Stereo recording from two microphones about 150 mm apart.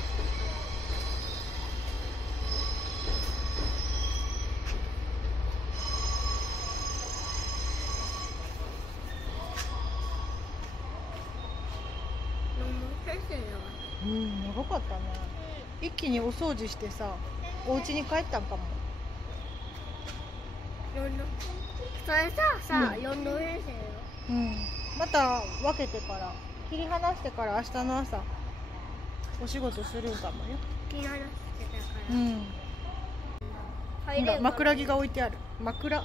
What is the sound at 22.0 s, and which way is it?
A child's voice, 20° left (ahead or behind).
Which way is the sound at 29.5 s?
Centre (ahead or behind).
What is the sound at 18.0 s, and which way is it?
Speech, centre (ahead or behind).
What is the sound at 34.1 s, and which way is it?
A child's voice, 20° left (ahead or behind).